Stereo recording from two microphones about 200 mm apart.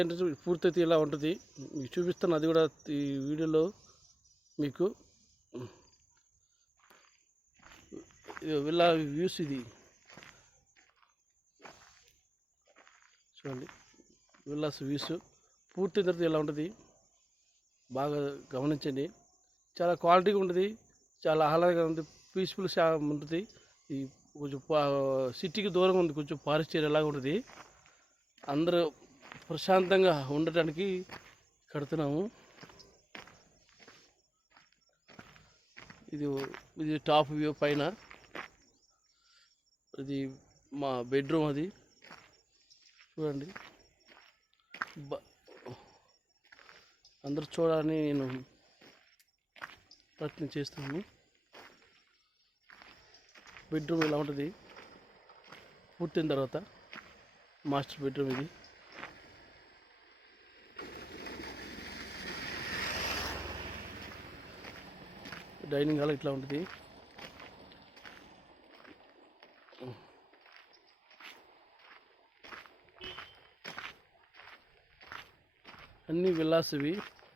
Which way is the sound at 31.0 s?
Centre (ahead or behind).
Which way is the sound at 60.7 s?
55° left (ahead or behind).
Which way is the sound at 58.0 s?
5° right (ahead or behind).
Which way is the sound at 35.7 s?
10° left (ahead or behind).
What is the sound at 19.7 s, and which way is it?
Speech, 5° right (ahead or behind).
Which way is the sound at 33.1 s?
5° left (ahead or behind).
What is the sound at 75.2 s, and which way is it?
Walk, 5° right (ahead or behind).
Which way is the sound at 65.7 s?
10° right (ahead or behind).